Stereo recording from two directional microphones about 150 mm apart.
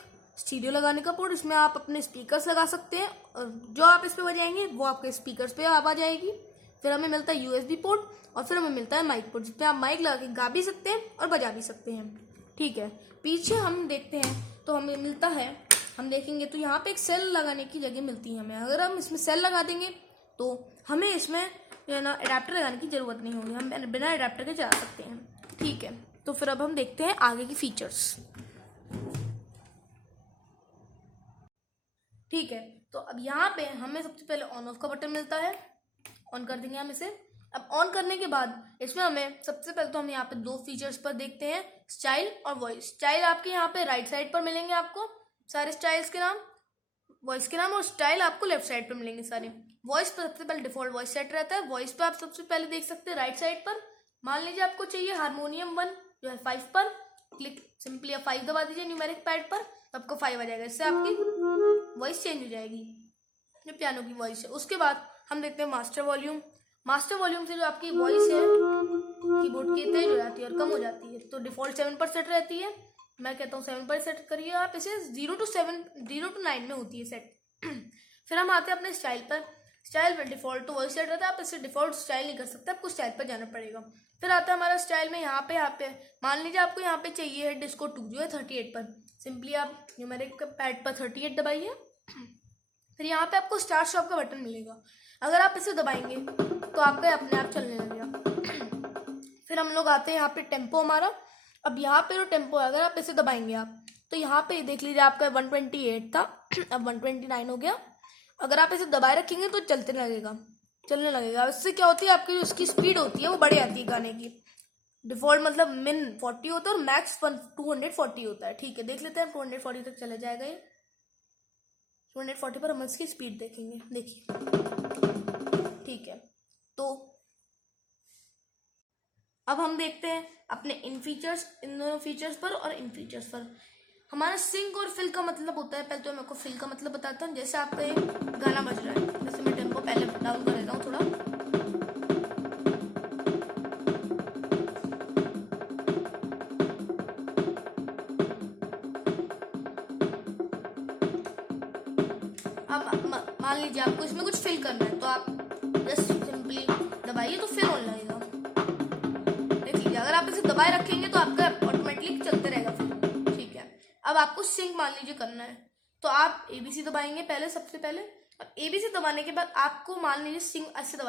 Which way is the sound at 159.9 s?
5° right (ahead or behind).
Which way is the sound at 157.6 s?
5° right (ahead or behind).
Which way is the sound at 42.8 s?
Centre (ahead or behind).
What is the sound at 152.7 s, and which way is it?
Music, 10° right (ahead or behind).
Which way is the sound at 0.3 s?
20° left (ahead or behind).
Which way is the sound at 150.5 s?
10° right (ahead or behind).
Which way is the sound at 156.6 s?
5° right (ahead or behind).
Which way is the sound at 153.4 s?
Centre (ahead or behind).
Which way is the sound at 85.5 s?
5° left (ahead or behind).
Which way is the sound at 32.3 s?
15° left (ahead or behind).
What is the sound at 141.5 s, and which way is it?
Music, 10° right (ahead or behind).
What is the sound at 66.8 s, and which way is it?
A woman's voice, 10° left (ahead or behind).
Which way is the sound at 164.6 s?
Centre (ahead or behind).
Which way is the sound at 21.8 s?
10° left (ahead or behind).